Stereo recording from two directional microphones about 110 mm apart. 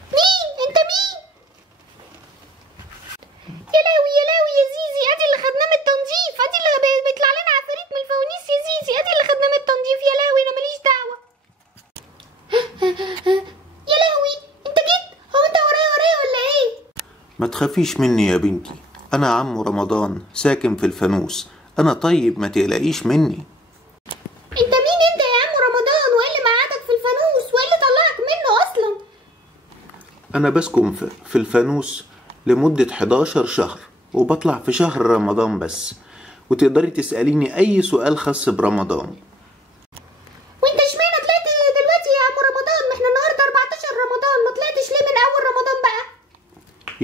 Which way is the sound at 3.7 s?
40° right (ahead or behind).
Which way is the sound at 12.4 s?
50° right (ahead or behind).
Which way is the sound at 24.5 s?
45° right (ahead or behind).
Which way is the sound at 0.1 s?
40° right (ahead or behind).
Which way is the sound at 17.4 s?
5° left (ahead or behind).